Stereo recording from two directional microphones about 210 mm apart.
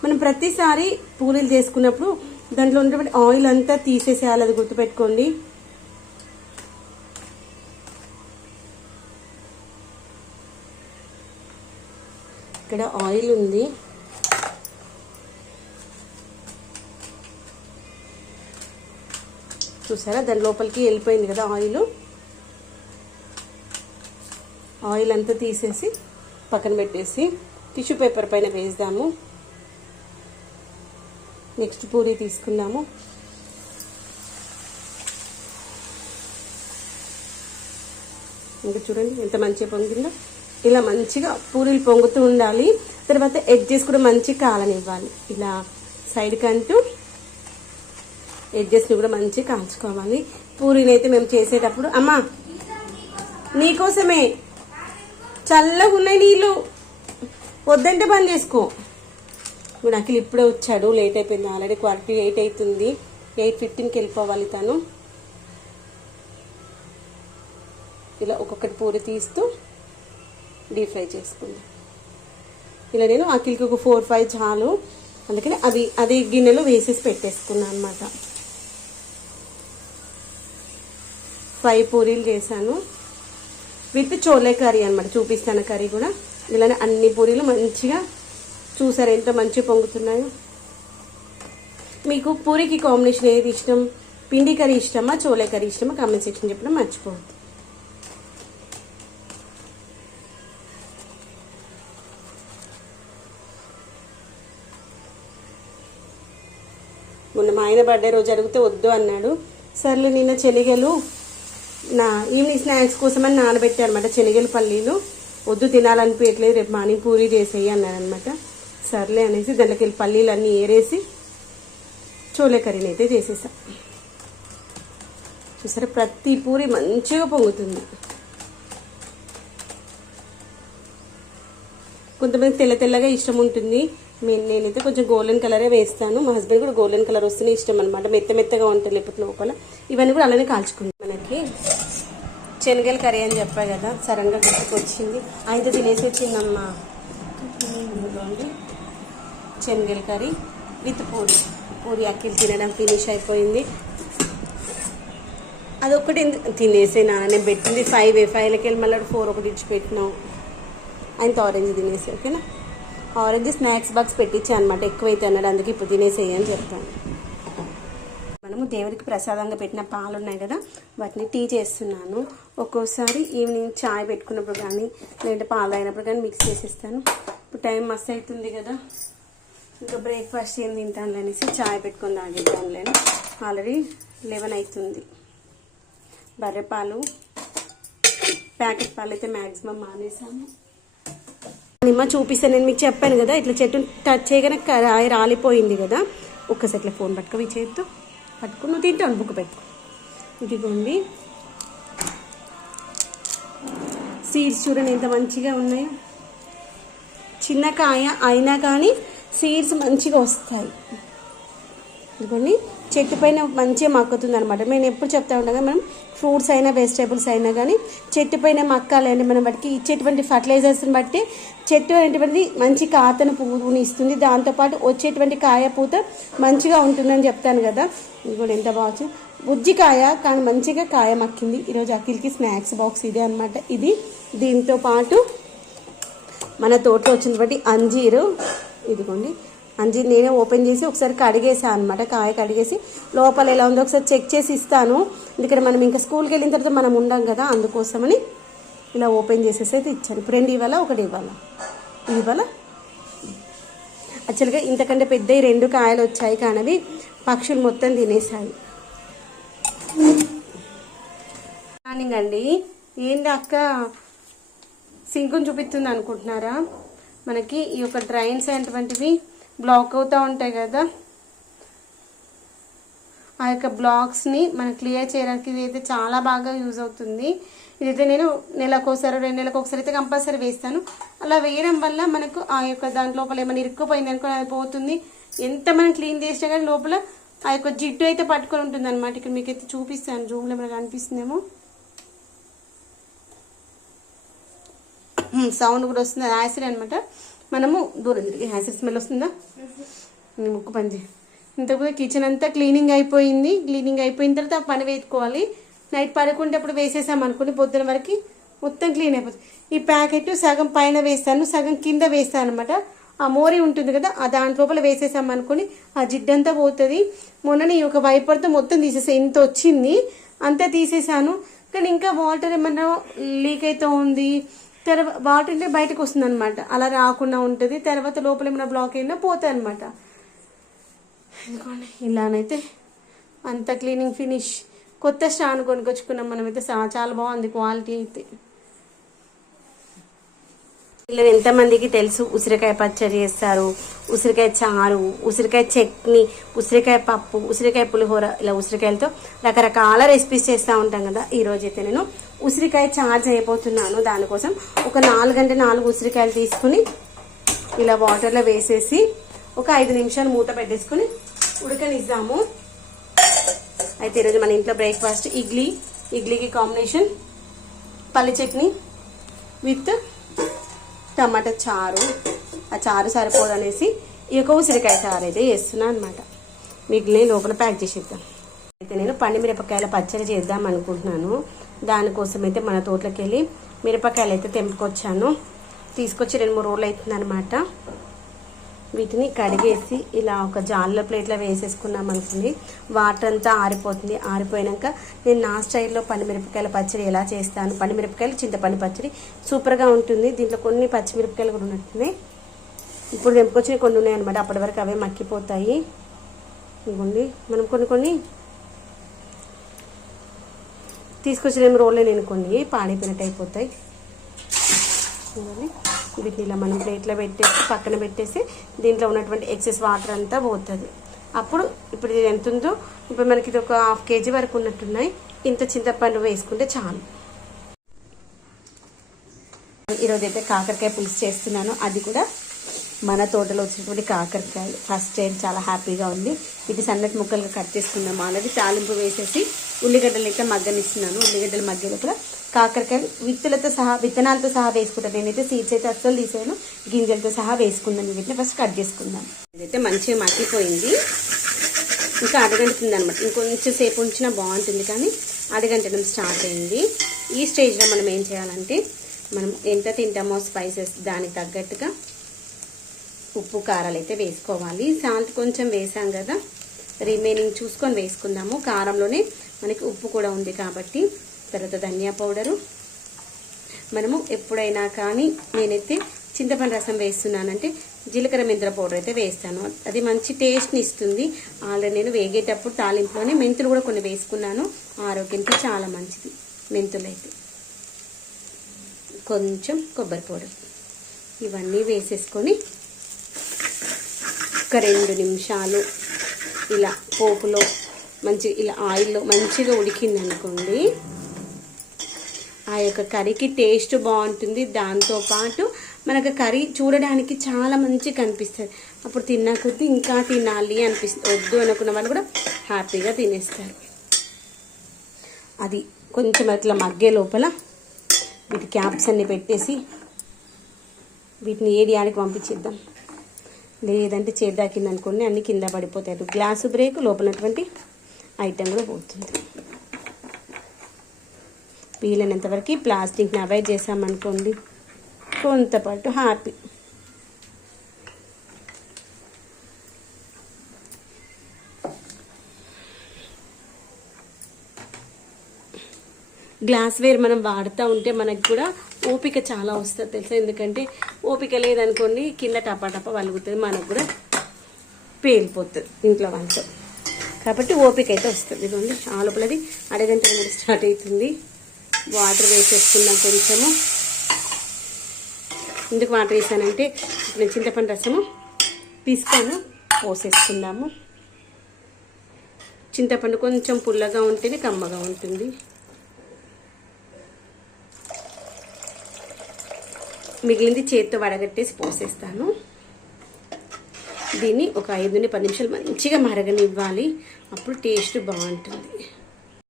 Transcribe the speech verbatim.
మనం ప్రతిసారి పూరీలు చేసుకున్నప్పుడు దాంట్లో ఉన్నటువంటి ఆయిల్ అంతా తీసేసేయాలి, అది గుర్తుపెట్టుకోండి. ఇక్కడ ఆయిల్ ఉంది, చూసారా దాని లోపలికి వెళ్ళిపోయింది కదా ఆయిల్. ఆయిల్ అంతా తీసేసి పక్కన పెట్టేసి టిష్యూ పేపర్ పైన వేద్దాము. నెక్స్ట్ పూరీ తీసుకున్నాము. ఇంకా చూడండి ఎంత మంచిగా పొంగిందో. ఇలా మంచిగా పూరీలు పొంగుతూ ఉండాలి. తర్వాత ఎడ్జెస్ కూడా మంచిగా కాలనివ్వాలి. ఇలా సైడ్ కంటూ ఎడ్జెస్ని కూడా మంచిగా కాల్చుకోవాలి. పూరీలు అయితే మేము చేసేటప్పుడు అమ్మా నీకోసమే చల్లగా ఉన్నాయి నీళ్ళు, వద్దంటే బంద్ చేసుకో. ఇప్పుడు అఖిల్ ఇప్పుడే వచ్చాడు, లేట్ అయిపోయింది ఆల్రెడీ. క్వాలిటీ ఎయిట్ అవుతుంది, ఎయిట్ ఫిఫ్టీన్కి వెళ్ళిపోవాలి తను. ఇలా ఒక్కొక్కటి పూరి తీస్తూ డీప్ ఫ్రై చేసుకుందాం. ఇలా నేను అఖిల్కి ఒక ఫోర్ ఫైవ్ చాలు, అందుకని అవి అదే గిన్నెలో వేసేసి పెట్టేసుకున్నాను అనమాట. ఫైవ్ పూరీలు చేశాను విత్ చోలే కర్రీ అనమాట. చూపిస్తాను కర్రీ కూడా. ఇలానే అన్ని పూరీలు మంచిగా చూసారు ఎంత మంచిగా పొంగుతున్నాయో. మీకు పూరికి కాంబినేషన్ ఏది ఇష్టం? పిండి కర్రీ ఇష్టమా, చోలే కర్రీ ఇష్టమా? కామెంట్ సెక్షన్ చెప్పడం మర్చిపోవద్దు. మొన్న మా ఆయన బర్త్డే రోజు అడిగితే వద్దు అన్నాడు. సర్లే నిన్న శనగలు నా ఈవినింగ్ స్నాక్స్ కోసం అని నానబెట్టాను అనమాట. శనగలు పల్లీలు వద్దు తినాలనిపించట్లేదు, రేపు మార్నింగ్ పూరి చేసేయి అన్నాడు అనమాట. సర్లే అనేసి దాంట్లోకి వెళ్ళి పల్లీలు అన్నీ ఏరేసి చోలే కర్రీని అయితే చేసేసా. చూసారా ప్రతి పూరి మంచిగా పొంగుతుంది. కొంతమంది తెల్ల తెల్లగా ఇష్టం ఉంటుంది, నేనైతే కొంచెం గోల్డెన్ కలరే వేస్తాను. మా హస్బెండ్ కూడా గోల్డెన్ కలర్ వస్తేనే ఇష్టం అనమాట, మెత్త మెత్తగా ఉంటుంది లేకపోతే లోపల. ఇవన్నీ కూడా అలానే కాల్చుకుంటాం. మనకి శనగల కర్రీ అని చెప్పా కదా, సడన్గా గుర్తుకొచ్చింది. ఆయనతో తినేసి వచ్చిందమ్మా. శనగల కర్రీ విత్ పూరి. పూరి అక్కిలు తినడం ఫినిష్ అయిపోయింది. అదొక్కటి తినేసే నాన్న నేను పెట్టింది ఫైవ్ ఫైవ్లకి వెళ్ళి మళ్ళీ ఫోర్ ఒకటి ఇచ్చి పెట్టినావు. ఆయనతో ఆరెంజ్ తినేసి, ఓకేనా. ఆరెంజ్ స్నాక్స్ బాక్స్ పెట్టించా అనమాట, ఎక్కువైతే అన్నాడు, అందుకే ఇప్పుడు తినేసేయి అని చెప్తాను. మనము దేవుడికి ప్రసాదంగా పెట్టిన పాలు ఉన్నాయి కదా, వాటిని టీ చేస్తున్నాను. ఒక్కోసారి ఈవినింగ్ చాయ్ పెట్టుకున్నప్పుడు కానీ లేదంటే పాలు అయినప్పుడు కానీ మిక్స్ చేసేస్తాను. ఇప్పుడు టైం మస్తు అవుతుంది కదా, ఇంకా బ్రేక్ఫాస్ట్ ఏం తింటాను అనేసి చాయ్ పెట్టుకొని తాగిద్దాంలేని. ఆల్రెడీ లెవెన్ అవుతుంది. బర్రె పాలు ప్యాకెట్ పాలు అయితే మ్యాక్సిమం మానేసాను. నిమ్మ చూపిస్తాను, నేను మీకు చెప్పాను కదా ఇట్లా చెట్టుని టచ్ చేయగానే రాయి రాలిపోయింది కదా. ఒక్కసారి ఇట్లా ఫోన్ పట్టుకోవి చేతితో పట్టుకుని నువ్వు తింటాను, బుక్ పెట్టుకో. ఇదిగోండి సీడ్స్ చూడండి ఎంత మంచిగా ఉన్నాయో. చిన్న కాయ అయినా కానీ సీడ్స్ మంచిగా వస్తాయి. ఇదిగోండి చెట్టు పైన మంచిగా మక్కుతుంది అనమాట. నేను ఎప్పుడు చెప్తా ఉంటాను కదా, మనం ఫ్రూట్స్ అయినా వెజిటేబుల్స్ అయినా కానీ చెట్టు పైన మక్కాలంటే మనం వాటికి ఇచ్చేటువంటి ఫర్టిలైజర్స్ని బట్టి చెట్టు అనేటువంటి మంచి కాతను పువ్వుని ఇస్తుంది, దాంతోపాటు వచ్చేటువంటి కాయ పూత మంచిగా ఉంటుందని చెప్తాను కదా. ఇది కూడా ఎంత బాగా బుజ్జి కాయ కానీ మంచిగా కాయ మక్కింది. ఈరోజు అఖిల్కి స్నాక్స్ బాక్స్ ఇదే అనమాట. ఇది దీంతో పాటు మన తోటలో వచ్చినటువంటి అంజీరు, ఇదిగోండి అంజీర్ నేనే ఓపెన్ చేసి ఒకసారి కడిగేసాను అనమాట. కాయ కడిగేసి లోపల ఎలా ఉందో ఒకసారి చెక్ చేసి ఇస్తాను, ఎందుకంటే మనం ఇంకా స్కూల్కి వెళ్ళిన తర్వాత మనం ఉండం కదా, అందుకోసమని ఇలా ఓపెన్ చేసేసి అయితే ఇచ్చాను. ఇప్పుడు రెండు ఇవ్వాలా ఒకటి ఇవ్వాలా ఇవ్వాలా యాక్చువల్గా ఇంతకంటే పెద్ద రెండు కాయలు వచ్చాయి కానీ పక్షులు మొత్తం తినేసాయి. మార్నింగ్ అండి. ఏంటి అక్క సింకుని చూపిస్తుంది అనుకుంటున్నారా? మనకి ఈ యొక్క డ్రైన్స్ అనేటువంటివి బ్లాక్ అవుతూ ఉంటాయి కదా, ఆ యొక్క బ్లాక్స్ని మనం క్లియర్ చేయడానికి ఇది అయితే చాలా బాగా యూజ్ అవుతుంది. ఇదైతే నేను నెలకోసారి రెండు నెలలకు ఒకసారి అయితే కంపల్సరీ వేస్తాను. అలా వేయడం వల్ల మనకు ఆ యొక్క దాని లోపల ఏమైనా ఇరుక్కుపోయింది అనుకో అది పోతుంది. ఎంత మనం క్లీన్ చేసినా కానీ లోపల ఆ యొక్క జిడ్డు అయితే పట్టుకొని ఉంటుంది అనమాట. ఇక్కడ మీకు అయితే చూపిస్తాను, జూమ్లో మనకు అనిపిస్తుందేమో, సౌండ్ కూడా వస్తుంది. యాసిడ్ అనమాట. మనము దూరం యాసిడ్ స్మెల్ వస్తుందా? ముక్కు పని ఇంతకుముందు కిచెన్ అంతా క్లీనింగ్ అయిపోయింది. క్లీనింగ్ అయిపోయిన తర్వాత ఆ పని వేసుకోవాలి. నైట్ పడుకునేటప్పుడు వేసేసాం అనుకుని పొద్దున వరకు మొత్తం క్లీన్ అయిపోతుంది. ఈ ప్యాకెట్ సగం పైన వేస్తాను, సగం కింద వేస్తాను అనమాట. ఆ మోరి ఉంటుంది కదా ఆ దాంట్ లోపల వేసేసాం అనుకుని ఆ జిడ్డంతా పోతుంది. మొన్నని ఒక వైపర్తో మొత్తం తీసేసా, ఇంత వచ్చింది అంతా తీసేసాను. కానీ ఇంకా వాటర్ ఏమన్నా లీక్ అయితే ఉంది, తర్వాత వాటర్ అంటే బయటకు వస్తుంది అనమాట, అలా రాకుండా ఉంటుంది. తర్వాత లోపల ఏమైనా బ్లాక్ అయినా పోతాయి అనమాట. ఎందుకంటే ఇలానైతే అంత క్లీనింగ్ ఫినిష్. కొత్త స్టాండ్ కొనుకొచ్చుకున్నాం మనమైతే, చాలా బాగుంది క్వాలిటీ అయితే. ఇలా ఎంతమందికి తెలుసు ఉసిరికాయ పచ్చడి చేస్తారు, ఉసిరికాయ చారు, ఉసిరికాయ చట్నీ, ఉసిరికాయ పప్పు, ఉసిరికాయ పులిహోర, ఇలా ఉసిరికాయలతో రకరకాల రెసిపీస్ చేస్తూ ఉంటాం కదా. ఈరోజు అయితే నేను ఉసిరికాయ చారు చేయబోతున్నాను. దానికోసం ఒక నాలుగు గంటల నాలుగు ఉసిరికాయలు తీసుకుని ఇలా వాటర్లో వేసేసి ఒక ఐదు నిమిషాలు మూత పెట్టేసుకుని ఉడకనిద్దాము. అయితే ఈరోజు మన ఇంట్లో బ్రేక్ఫాస్ట్ ఇడ్లీ, ఇడ్లీకి కాంబినేషన్ పల్లి చట్నీ విత్ టమాటా చారు. ఆ చారు సరిపోదు అనేసి ఈ యొక్క ఉసిరికాయ చారు అయితే చేస్తున్నాను అనమాట. మిగిలిన లోపల ప్యాక్ చేసేద్దాం. అయితే నేను పండు మిరపకాయల పచ్చడి చేద్దాం అనుకుంటున్నాను. దానికోసం అయితే మన తోటలోకి వెళ్ళి మిరపకాయలు అయితే తెంపుకొచ్చాను. తీసుకొచ్చి రెండు మూడు రోజులు అవుతుంది అనమాట. వీటిని కడిగేసి ఇలా ఒక జాల్లో ప్లేట్లో వేసేసుకున్నాం అనుకోండి, వాటర్ అంతా ఆరిపోతుంది. ఆరిపోయాక నేను నా స్టైల్లో పండుమిరపకాయల పచ్చడి ఎలా చేస్తాను, పండుమిరపకాయలు చింతపండు పచ్చడి సూపర్గా ఉంటుంది. దీంట్లో కొన్ని పచ్చిమిరపకాయలు కూడా ఉన్నట్టున్నాయి. ఇప్పుడు తెంపుకొచ్చిన కొన్ని ఉన్నాయన్నమాట, అప్పటి వరకు అవే మక్కిపోతాయి. ఇవ్వండి, మనం కొన్ని కొన్ని తీసుకొచ్చిన రోల్లో నేను కొన్ని పాడైపోయినట్టు అయిపోతాయి. ఇవ్వండి, వీటిని ఇలా మనం ప్లేట్లో పెట్టేసి పక్కన పెట్టేసి దీంట్లో ఉన్నటువంటి ఎక్సెస్ వాటర్ అంతా పోతుంది. అప్పుడు ఇప్పుడు ఇది ఎంత ఉందో, ఇప్పుడు మనకి ఇది ఒక హాఫ్ కేజీ వరకు ఉన్నట్టున్నాయి. ఇంత చింతపండు వేసుకుంటే చాలు. ఈరోజు అయితే కాకరకాయ పులుసు చేస్తున్నాను. అది కూడా మన తోటలో వచ్చినటువంటి కాకరకాయలు. ఫస్ట్ టైం చాలా హ్యాపీగా ఉంది. వీటి సన్నటి ముక్కలుగా కట్ చేసుకున్నాం. అలాగే తాలింపు వేసేసి ఉల్లిగడ్డలు అయితే మగ్గనిస్తున్నాను. ఉల్లిగడ్డలు మగ్గలో కూడా కాకరకాయలు విత్తులతో సహా విత్తనాలతో సహా వేసుకుంటాను. నేనైతే సీడ్స్ అయితే అస్సలు తీసాను, గింజలతో సహా వేసుకుందాను. వీటిని ఫస్ట్ కట్ చేసుకుందాం. ఇదైతే మంచిగా మగ్గిపోయింది. ఇంకా అడగంటుంది అనమాట, ఇంకొంచెం సేపు ఉంచినా బాగుంటుంది, కానీ అడగంటడం స్టార్ట్ అయింది. ఈ స్టేజ్లో మనం ఏం చేయాలంటే, మనం ఎంత తింటామో స్పైసెస్ దానికి తగ్గట్టుగా ఉప్పు కారాలు అయితే వేసుకోవాలి. సాల్ట్ కొంచెం వేసాం కదా, రిమైనింగ్ చూసుకొని వేసుకుందాము. కారంలోనే మనకి ఉప్పు కూడా ఉంది కాబట్టి. తర్వాత ధనియా పౌడరు. మనము ఎప్పుడైనా కానీ నేనైతే చింతపండు రసం వేస్తున్నానంటే జీలకర్ర మెంతుల పౌడర్ అయితే వేస్తాను. అది మంచి టేస్ట్ని ఇస్తుంది. ఆల్రెడీ నేను వేగేటప్పుడు తాలింపులోనే మెంతులు కూడా కొన్ని వేసుకున్నాను. ఆరోగ్యానికి చాలా మంచిది మెంతులు అయితే. కొంచెం కొబ్బరి పౌడర్, ఇవన్నీ వేసేసుకొని ఒక రెండు నిమిషాలు ఇలా పోపులో మంచి ఇలా ఆయిల్లో మంచిగా ఉడికింది అనుకోండి, ఆ యొక్క కర్రీకి టేస్ట్ బాగుంటుంది. దాంతోపాటు మనకు కర్రీ చూడడానికి చాలా మంచిగా కనిపిస్తుంది. అప్పుడు తిన్నా కొద్దీ ఇంకా తినాలి అనిపిస్తుంది. వద్దు అనుకున్న వాళ్ళు కూడా హ్యాపీగా తినేస్తారు. అది కొంచెం అట్లా మగ్గే లోపల వీటి క్యాప్స్ అన్ని పెట్టేసి వీటిని ఏడియాడికి పంపించేద్దాం. లేదంటే చేద్దాకింది అనుకోండి అన్ని కింద పడిపోతాయి. గ్లాసు బ్రేక్ లోపలటువంటి ఐటెం కూడా పోతుంది. వీలైనంతవరకు ప్లాస్టిక్ని అవాయిడ్ చేసామనుకోండి కొంతపాటు హ్యాపీ. గ్లాస్ వేర్ మనం వాడుతూ ఉంటే మనకి కూడా ఓపిక చాలా వస్తుంది తెలుసా. ఎందుకంటే ఓపిక లేదనుకోండి కింద టపా టపా వలుగుతుంది, మనకు కూడా పేలిపోతుంది ఇంట్లో వంట. కాబట్టి ఓపిక అయితే వస్తుంది. ఇదిగోండి ఆ లోపలది అరగంట కూడా స్టార్ట్ అవుతుంది. వాటర్ వేసేసుకుందాం కొంచెము. ఎందుకు వాటర్ వేసానంటే ఇప్పుడు చింతపండు రసము పిసుకాను పోసేసుకుందాము. చింతపండు కొంచెం పుల్లగా ఉంటేనే కమ్మగా ఉంటుంది. మిగిలింది చేతితో వడగట్టేసి పోసేస్తాను. దీన్ని ఒక ఐదు నుండి పది నిమిషాలు మంచిగా మరగనివ్వాలి, అప్పుడు టేస్ట్ బాగుంటుంది.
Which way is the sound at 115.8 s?
15° right (ahead or behind).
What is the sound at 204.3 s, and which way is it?
A woman's voice, 10° right (ahead or behind).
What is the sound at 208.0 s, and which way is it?
A woman's voice, 10° left (ahead or behind).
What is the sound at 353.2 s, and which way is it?
A woman's voice, 10° left (ahead or behind).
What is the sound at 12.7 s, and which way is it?
Speech, 5° right (ahead or behind).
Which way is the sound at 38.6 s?
5° left (ahead or behind).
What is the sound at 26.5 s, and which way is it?
A woman's voice, 25° right (ahead or behind).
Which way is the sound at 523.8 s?
10° left (ahead or behind).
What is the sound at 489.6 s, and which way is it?
Speech, centre (ahead or behind).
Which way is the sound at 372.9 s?
15° right (ahead or behind).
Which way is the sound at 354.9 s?
15° left (ahead or behind).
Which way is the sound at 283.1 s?
Centre (ahead or behind).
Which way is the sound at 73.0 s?
20° right (ahead or behind).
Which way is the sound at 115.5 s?
Centre (ahead or behind).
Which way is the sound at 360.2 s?
5° right (ahead or behind).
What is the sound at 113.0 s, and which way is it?
A woman's voice, centre (ahead or behind).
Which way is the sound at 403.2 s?
10° right (ahead or behind).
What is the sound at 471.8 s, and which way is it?
Speech, centre (ahead or behind).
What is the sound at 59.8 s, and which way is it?
A woman's voice, 15° right (ahead or behind).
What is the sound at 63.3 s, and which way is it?
A woman's voice, 20° right (ahead or behind).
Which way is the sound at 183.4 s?
10° left (ahead or behind).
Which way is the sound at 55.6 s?
10° left (ahead or behind).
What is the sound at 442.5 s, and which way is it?
Speech, centre (ahead or behind).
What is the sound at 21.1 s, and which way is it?
A woman's voice, 15° right (ahead or behind).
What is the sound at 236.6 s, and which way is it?
A woman's voice, 15° right (ahead or behind).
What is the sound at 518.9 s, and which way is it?
Speech, centre (ahead or behind).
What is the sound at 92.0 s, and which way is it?
Speech, 5° left (ahead or behind).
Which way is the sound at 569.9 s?
Centre (ahead or behind).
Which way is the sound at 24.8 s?
10° right (ahead or behind).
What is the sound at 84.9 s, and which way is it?
Speech, 5° right (ahead or behind).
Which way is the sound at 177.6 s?
10° left (ahead or behind).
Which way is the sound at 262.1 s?
10° left (ahead or behind).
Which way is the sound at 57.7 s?
10° left (ahead or behind).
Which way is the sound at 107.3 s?
20° right (ahead or behind).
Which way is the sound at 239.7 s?
15° right (ahead or behind).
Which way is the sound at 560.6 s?
20° left (ahead or behind).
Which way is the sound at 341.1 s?
Centre (ahead or behind).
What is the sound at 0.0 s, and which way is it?
A woman's voice, 10° left (ahead or behind).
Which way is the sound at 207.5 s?
10° right (ahead or behind).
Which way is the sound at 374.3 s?
5° right (ahead or behind).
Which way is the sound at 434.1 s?
Centre (ahead or behind).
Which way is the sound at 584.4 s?
Centre (ahead or behind).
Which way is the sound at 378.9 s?
10° right (ahead or behind).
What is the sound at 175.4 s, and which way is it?
Speech, 15° left (ahead or behind).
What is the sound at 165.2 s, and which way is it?
A woman's voice, 25° right (ahead or behind).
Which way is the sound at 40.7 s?
10° left (ahead or behind).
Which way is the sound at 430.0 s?
Centre (ahead or behind).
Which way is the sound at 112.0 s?
15° left (ahead or behind).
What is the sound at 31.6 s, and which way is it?
A woman's voice, 20° right (ahead or behind).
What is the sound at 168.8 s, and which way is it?
A woman's voice, centre (ahead or behind).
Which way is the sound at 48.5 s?
10° left (ahead or behind).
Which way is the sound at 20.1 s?
5° right (ahead or behind).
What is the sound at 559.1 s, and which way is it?
Speech, centre (ahead or behind).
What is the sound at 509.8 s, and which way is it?
Speech, 15° left (ahead or behind).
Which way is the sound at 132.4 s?
5° left (ahead or behind).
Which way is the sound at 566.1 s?
Centre (ahead or behind).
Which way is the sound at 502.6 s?
Centre (ahead or behind).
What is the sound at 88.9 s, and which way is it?
Speech, 5° left (ahead or behind).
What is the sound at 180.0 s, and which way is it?
Speech, 15° left (ahead or behind).